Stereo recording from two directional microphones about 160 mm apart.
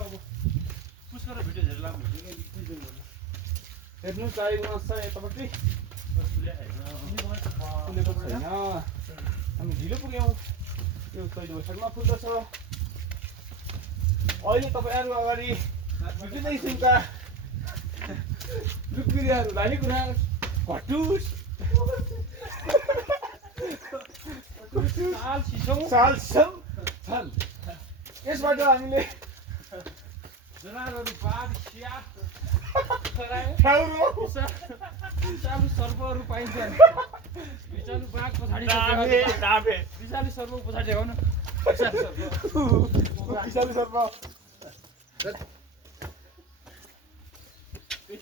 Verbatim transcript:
Pushkar video धेरै लामो हुन्छ कि हेर्नु चाहिएको माछा यतापट्टि फुलेको छैन हामी ढिलो पुग्यौँ यो पहिलो वैशाखमा फुल्दछ अहिले तपाईँहरू अगाडि विभिन्न किसिमका लुकबिरियाहरू लाने कुरा घटुस साल सिसौँ साल सिसौँ छन् यसबाट हामीले जनावरहरू बाघ स्याप विषालु सर्पहरू पाइन्छन् विषालु बाघ पछाडि विषालु सर्प पछाडि देखाउन विषालु सर्प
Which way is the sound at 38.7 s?
5° left (ahead or behind).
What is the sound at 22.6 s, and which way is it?
Livestock, 15° right (ahead or behind).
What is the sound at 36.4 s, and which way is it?
Speech, 15° right (ahead or behind).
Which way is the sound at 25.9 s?
15° right (ahead or behind).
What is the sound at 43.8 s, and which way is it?
Speech, 35° right (ahead or behind).